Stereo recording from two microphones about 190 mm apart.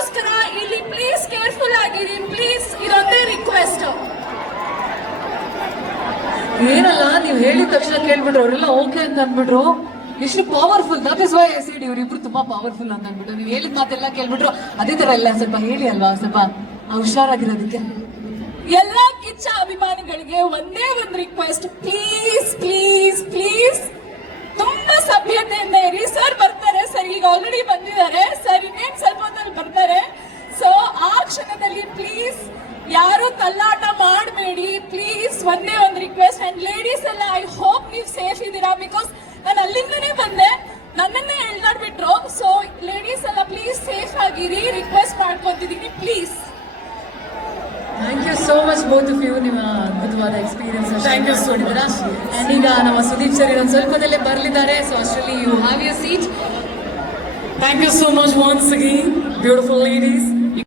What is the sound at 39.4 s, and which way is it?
A woman's voice, 35° right (ahead or behind).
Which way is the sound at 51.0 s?
90° right.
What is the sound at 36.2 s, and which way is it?
A woman's voice, 35° right (ahead or behind).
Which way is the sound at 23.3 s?
30° right (ahead or behind).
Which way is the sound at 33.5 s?
35° right (ahead or behind).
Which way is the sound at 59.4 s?
90° right.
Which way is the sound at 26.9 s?
30° right (ahead or behind).